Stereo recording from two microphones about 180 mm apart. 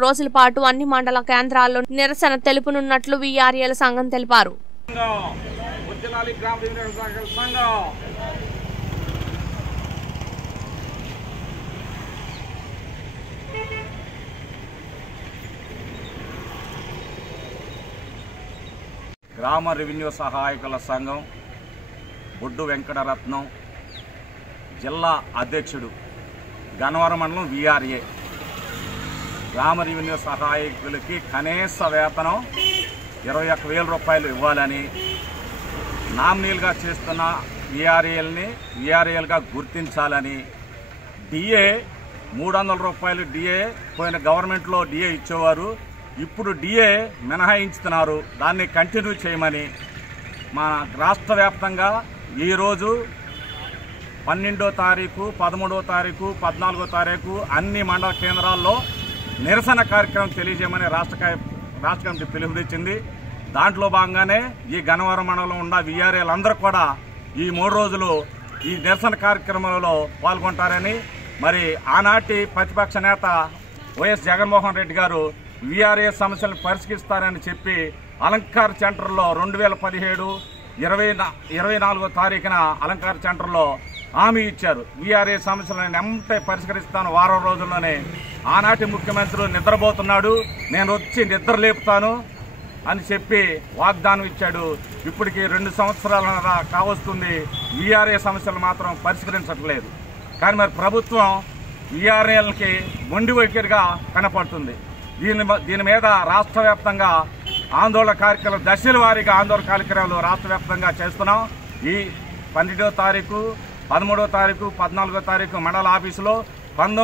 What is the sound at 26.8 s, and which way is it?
Speech, 15° left (ahead or behind).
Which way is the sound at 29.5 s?
10° left (ahead or behind).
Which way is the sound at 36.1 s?
10° left (ahead or behind).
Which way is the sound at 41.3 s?
15° left (ahead or behind).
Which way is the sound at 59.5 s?
15° left (ahead or behind).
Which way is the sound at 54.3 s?
15° left (ahead or behind).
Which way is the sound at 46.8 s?
15° left (ahead or behind).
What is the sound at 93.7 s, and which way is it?
A man's voice, 15° left (ahead or behind).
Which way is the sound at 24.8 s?
15° left (ahead or behind).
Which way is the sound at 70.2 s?
15° left (ahead or behind).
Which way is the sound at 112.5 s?
15° left (ahead or behind).